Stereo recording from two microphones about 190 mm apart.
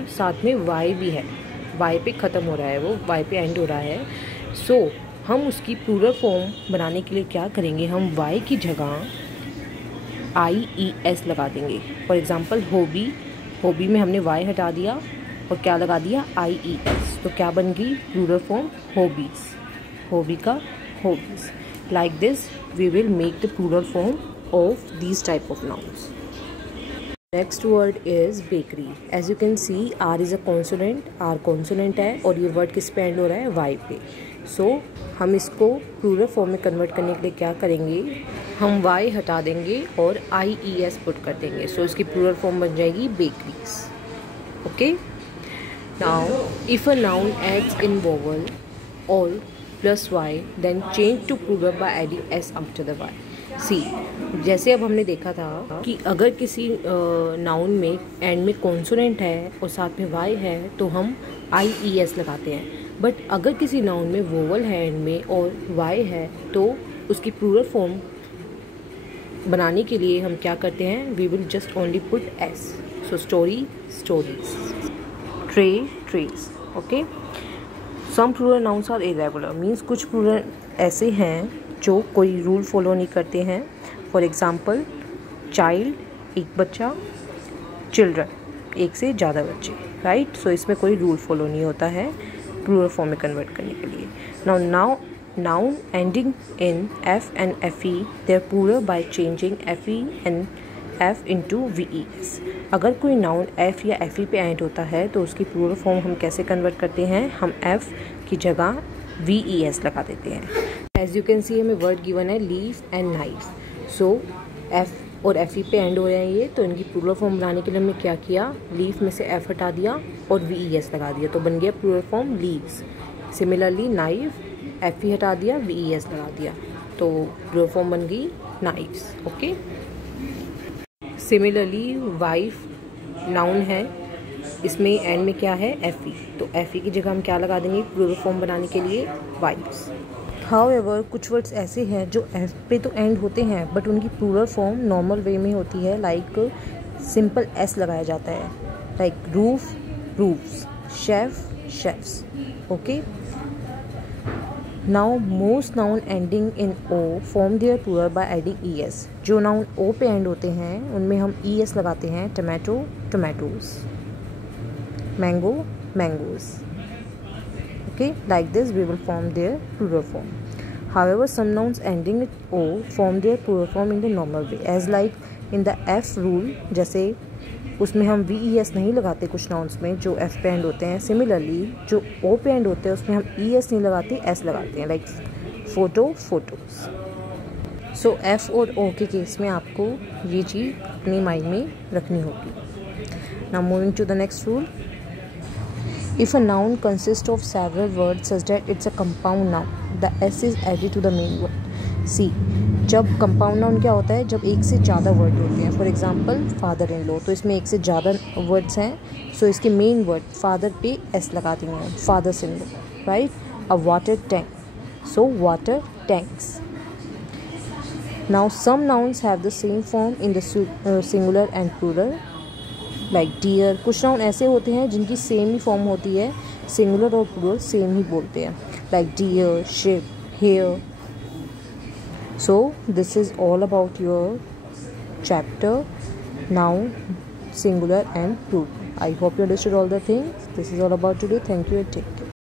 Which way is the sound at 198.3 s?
20° left (ahead or behind).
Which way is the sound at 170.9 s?
10° left (ahead or behind).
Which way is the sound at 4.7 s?
20° left (ahead or behind).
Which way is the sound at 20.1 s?
10° left (ahead or behind).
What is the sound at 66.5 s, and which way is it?
Speech, 10° left (ahead or behind).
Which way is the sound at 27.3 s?
35° left (ahead or behind).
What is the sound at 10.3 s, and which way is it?
Speech, 10° left (ahead or behind).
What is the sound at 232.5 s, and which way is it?
Speech, 20° left (ahead or behind).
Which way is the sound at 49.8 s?
20° left (ahead or behind).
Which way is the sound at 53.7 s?
20° left (ahead or behind).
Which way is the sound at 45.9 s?
15° left (ahead or behind).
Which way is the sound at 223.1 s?
20° left (ahead or behind).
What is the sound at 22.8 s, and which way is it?
Speech, centre (ahead or behind).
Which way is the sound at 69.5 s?
15° left (ahead or behind).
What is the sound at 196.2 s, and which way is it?
A woman's voice, 20° left (ahead or behind).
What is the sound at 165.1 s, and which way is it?
A woman's voice, 10° left (ahead or behind).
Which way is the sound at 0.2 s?
15° left (ahead or behind).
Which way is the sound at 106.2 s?
Centre (ahead or behind).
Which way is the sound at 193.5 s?
10° left (ahead or behind).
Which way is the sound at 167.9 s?
15° left (ahead or behind).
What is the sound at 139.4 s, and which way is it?
A woman's voice, 15° left (ahead or behind).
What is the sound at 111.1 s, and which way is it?
A woman's voice, 25° left (ahead or behind).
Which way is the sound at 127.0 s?
25° left (ahead or behind).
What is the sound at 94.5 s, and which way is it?
A woman's voice, centre (ahead or behind).